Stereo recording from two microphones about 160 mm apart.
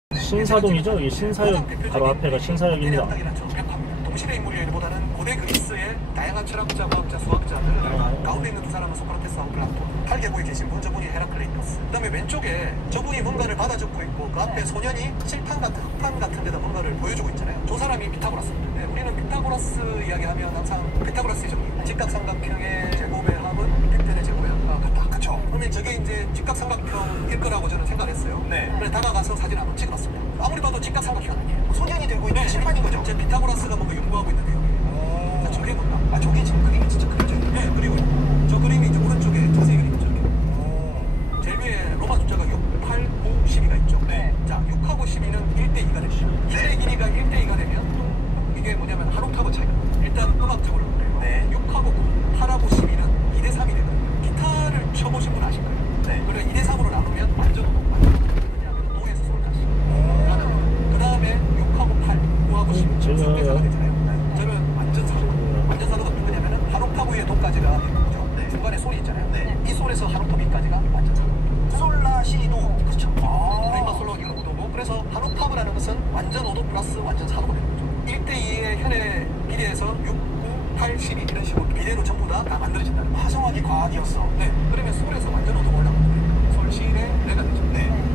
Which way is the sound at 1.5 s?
50° right (ahead or behind).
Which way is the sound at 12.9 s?
55° right (ahead or behind).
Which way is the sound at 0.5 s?
35° right (ahead or behind).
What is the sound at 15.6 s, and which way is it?
A man's voice, 60° right (ahead or behind).